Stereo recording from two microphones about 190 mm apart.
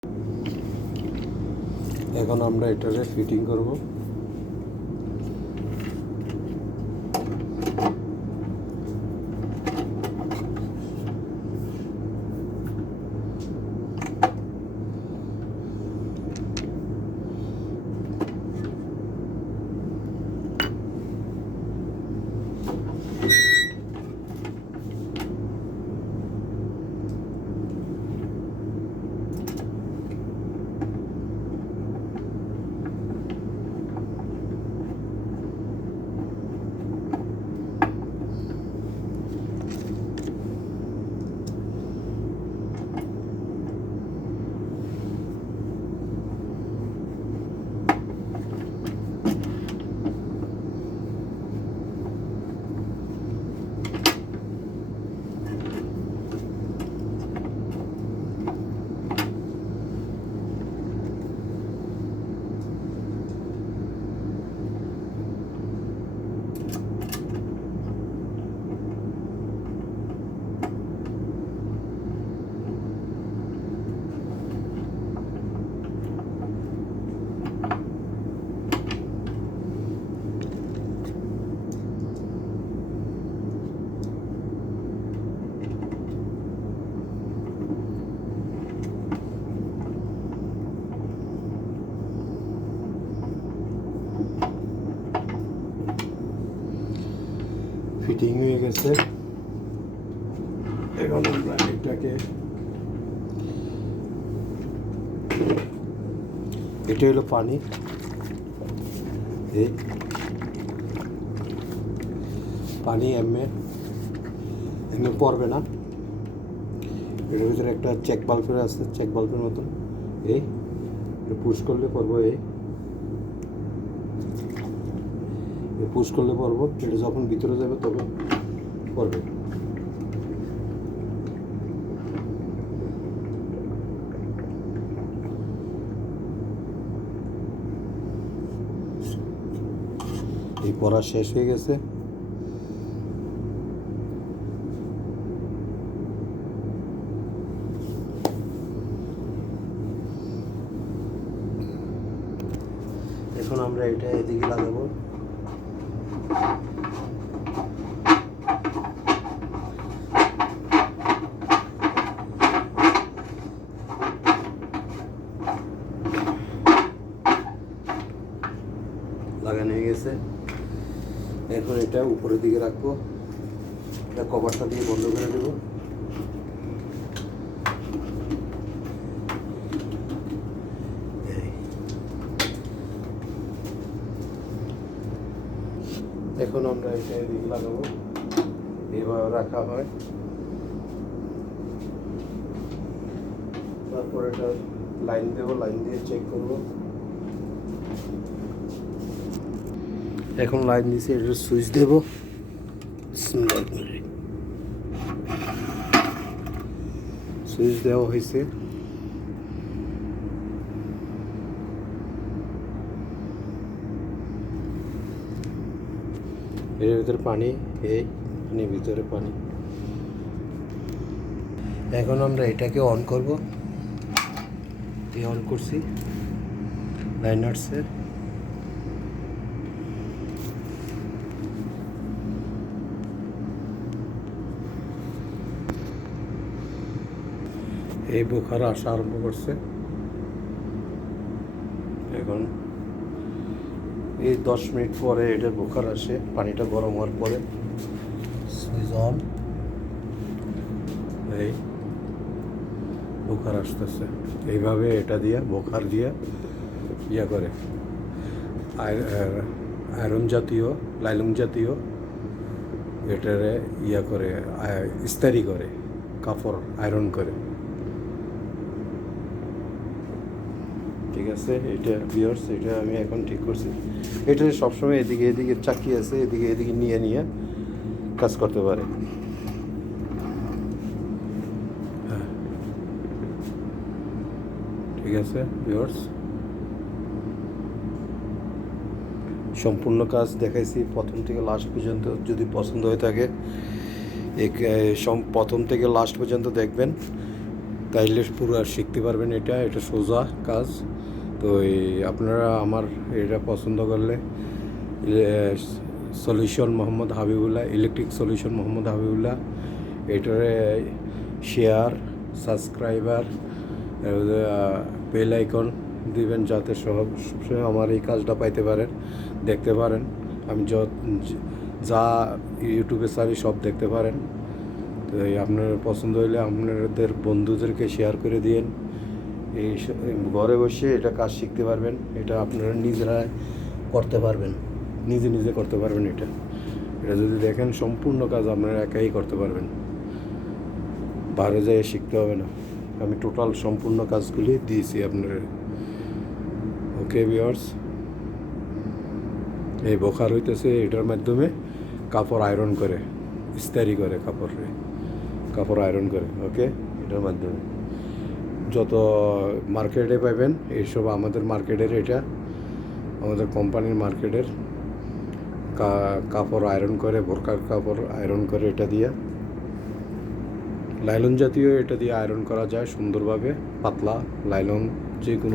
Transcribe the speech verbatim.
এখন আমরা এটারে ফিটিং করব। ফিটিং হয়ে গেছে। এখন আমরা এটাকে এটা হলো পানি, এই পানি এমএ এমনি পড়বে না। এটার ভিতরে একটা চেক বাল্বের আছে, চেক বাল্বের মতন, এই পুশ করলে পড়বো, এই পুশ করলে পড়বো। এটা যখন ভিতরে যাবে তখন পড়বে। এই পড়া শেষ হয়ে গেছে। এখন আমরা এটা এদিকে লাগাবো। লাগানো হয়ে গেছে। এখন এটা উপরের দিকে রাখবো, এটা কভারটা দিয়ে বন্ধ করে দেব। এখন আমরা এটা এদিকে লাগাবো, এইভাবে রাখা হয়। তারপর এটা লাইন দেবো, লাইন দিয়ে চেক করবো। এখন লাইন দিয়েছি, এটা সুইচ দেবো। সুইচ দেওয়া হয়েছে। এর ভিতরে পানি, এই পানির ভিতরে পানি। এখন আমরা এটাকে অন করব। এই অন করছি লাইনার্সের। এই বুখার আসা আরম্ভ করছে। এখন এই দশ মিনিট পরে এটা বুখার আসে, পানিটা গরম হওয়ার পরে। সুইচ অন, এই বুখার আসতেছে। এইভাবে এটা দিয়া বুখার দিয়া ইয়া করে আয়রন জাতীয় লাইলন জাতীয় এটারে ইয়া করে ইস্তারি করে, কাপড় আয়রন করে। ঠিক আছে, এটা ভিউয়ার্স, এটা আমি এখন ঠিক করছি। এটা সবসময় এদিকে এদিকে চাকি আছে, এদিকে এদিকে নিয়ে নিয়ে কাজ করতে পারে। হ্যাঁ, ঠিক আছে ভিউয়ার্স, সম্পূর্ণ কাজ দেখাইছি প্রথম থেকে লাস্ট পর্যন্ত। যদি পছন্দ হয়ে থাকে প্রথম থেকে লাস্ট পর্যন্ত দেখবেন, তাইলে পুরো শিখতে পারবেন। এটা এটা সোজা কাজ। তো এই আপনারা আমার এটা পছন্দ করলে solution Mohammad Habibullah, electric solution Mohammad Habibullah, এটারে শেয়ার, সাবস্ক্রাইবার, বেল আইকন দিবেন, যাতে সব সবসময় আমার এই কাজটা পাইতে পারেন, দেখতে পারেন। আমি যা ইউটিউবে সারি সব দেখতে পারেন। তো এই আপনার পছন্দ হলে আপনাদের বন্ধুদেরকে শেয়ার করে দিন। এই ঘরে বসে এটা কাজ শিখতে পারবেন। এটা আপনারা নিজেরা করতে পারবেন, নিজে নিজে করতে পারবেন। এটা এটা যদি দেখেন সম্পূর্ণ কাজ আপনারা একাই করতে পারবেন, বাইরে যেয়ে শিখতে হবে না। আমি টোটাল সম্পূর্ণ কাজগুলি দিয়েছি আপনারা। ওকে ভিউয়ার্স, এই বোখার হইতেছে, এটার মাধ্যমে কাপড় আয়রন করে, ইস্তারি করে, কাপড় কাপড় আয়রন করে। ওকে, এটার মাধ্যমে যত মার্কেটে পাবেন এইসব আমাদের মার্কেটের, এটা আমাদের কোম্পানির মার্কেটের কাপড় আয়রন করে, বোরকার কাপড় আয়রন করে। এটা দিয়ে লাইলন জাতীয় এটা দিয়ে আয়রন করা যায় সুন্দরভাবে, পাতলা লাইলন যে কোনো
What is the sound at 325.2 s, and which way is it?
Speech, centre (ahead or behind).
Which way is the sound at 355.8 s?
5° left (ahead or behind).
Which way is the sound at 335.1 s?
5° left (ahead or behind).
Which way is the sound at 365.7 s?
Centre (ahead or behind).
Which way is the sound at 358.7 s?
Centre (ahead or behind).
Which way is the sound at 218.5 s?
Centre (ahead or behind).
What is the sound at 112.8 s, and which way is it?
Speech, 30° left (ahead or behind).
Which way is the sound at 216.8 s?
Centre (ahead or behind).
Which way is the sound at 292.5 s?
Centre (ahead or behind).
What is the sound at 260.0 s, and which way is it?
Speech, centre (ahead or behind).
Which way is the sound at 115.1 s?
30° left (ahead or behind).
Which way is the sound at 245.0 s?
5° left (ahead or behind).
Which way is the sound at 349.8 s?
Centre (ahead or behind).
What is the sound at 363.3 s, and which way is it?
Speech, centre (ahead or behind).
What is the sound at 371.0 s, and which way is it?
Speech, centre (ahead or behind).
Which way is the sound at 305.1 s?
5° left (ahead or behind).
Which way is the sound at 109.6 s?
35° left (ahead or behind).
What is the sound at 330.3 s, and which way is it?
Speech, 5° right (ahead or behind).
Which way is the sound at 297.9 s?
5° left (ahead or behind).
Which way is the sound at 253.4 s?
5° left (ahead or behind).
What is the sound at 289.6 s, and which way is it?
Speech, 5° left (ahead or behind).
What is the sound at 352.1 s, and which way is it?
Speech, 5° left (ahead or behind).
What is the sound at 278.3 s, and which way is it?
Speech, 5° left (ahead or behind).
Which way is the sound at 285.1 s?
5° left (ahead or behind).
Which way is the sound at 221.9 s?
5° left (ahead or behind).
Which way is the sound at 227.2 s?
5° left (ahead or behind).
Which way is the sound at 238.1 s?
Centre (ahead or behind).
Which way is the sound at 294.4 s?
Centre (ahead or behind).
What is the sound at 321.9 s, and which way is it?
Speech, centre (ahead or behind).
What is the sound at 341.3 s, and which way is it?
Speech, 5° left (ahead or behind).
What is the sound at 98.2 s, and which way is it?
Cutlery, 25° left (ahead or behind).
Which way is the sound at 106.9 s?
35° left (ahead or behind).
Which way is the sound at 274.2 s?
Centre (ahead or behind).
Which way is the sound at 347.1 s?
5° left (ahead or behind).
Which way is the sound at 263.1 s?
Centre (ahead or behind).